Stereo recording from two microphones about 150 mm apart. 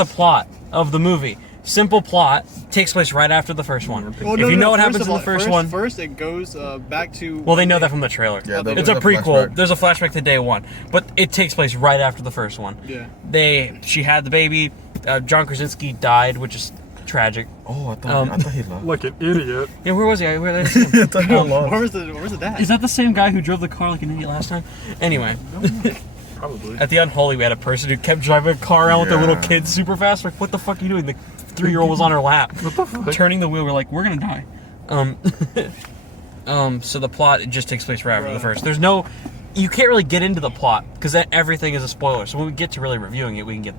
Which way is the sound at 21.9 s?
5° left (ahead or behind).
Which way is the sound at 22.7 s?
60° left (ahead or behind).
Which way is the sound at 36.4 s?
45° left (ahead or behind).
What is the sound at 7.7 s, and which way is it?
Speech, 30° left (ahead or behind).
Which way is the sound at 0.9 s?
35° left (ahead or behind).